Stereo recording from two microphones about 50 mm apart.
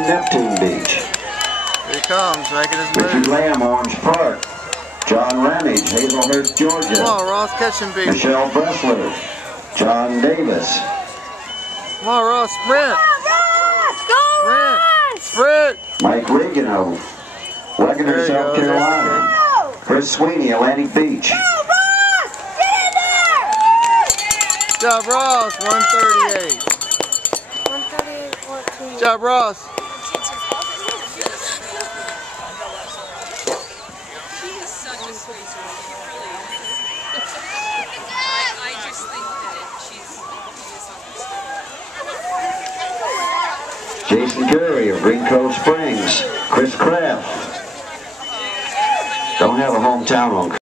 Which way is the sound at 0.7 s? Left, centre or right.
Right.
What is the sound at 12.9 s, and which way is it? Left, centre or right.
Dog, right.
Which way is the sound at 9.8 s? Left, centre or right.
Right.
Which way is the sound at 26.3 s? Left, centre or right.
Left.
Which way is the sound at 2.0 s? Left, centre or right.
Centre.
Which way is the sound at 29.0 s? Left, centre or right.
Centre.